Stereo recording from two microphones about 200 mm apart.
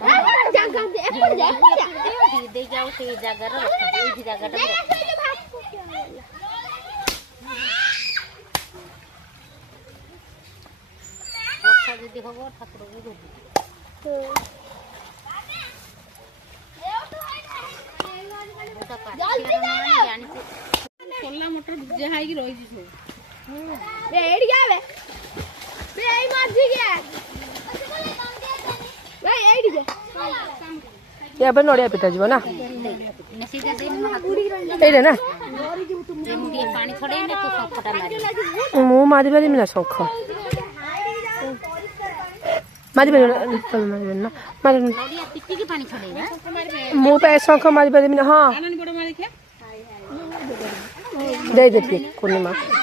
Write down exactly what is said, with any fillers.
জায়গা দে এখন যা এখন যা দে যাও সেই জায়গাটা এই জায়গাটা বর্ষা যদি হব ঠাকুর বুঝি सोला मोटर जहाई की रही छो बेड गया बे बे आई मार जी गया बे एडी जे ये बे नोडिया पिटा जीव ना सीधा से एडे ना जे मुडी पानी छोड़े ने तो संखटा मारी मु मारी बारी मिला संख मारी बारी मारी ना मारी नोडिया टिक्की के पानी छोड़े ना मु पे संख मारी बारी मिला हां दे दे पूर्णिमा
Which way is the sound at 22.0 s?
40° left (ahead or behind).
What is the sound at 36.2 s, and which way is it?
Speech, 35° left (ahead or behind).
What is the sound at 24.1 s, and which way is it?
A child's voice, 30° left (ahead or behind).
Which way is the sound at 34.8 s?
15° left (ahead or behind).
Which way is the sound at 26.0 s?
50° left (ahead or behind).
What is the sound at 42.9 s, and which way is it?
Speech, 5° right (ahead or behind).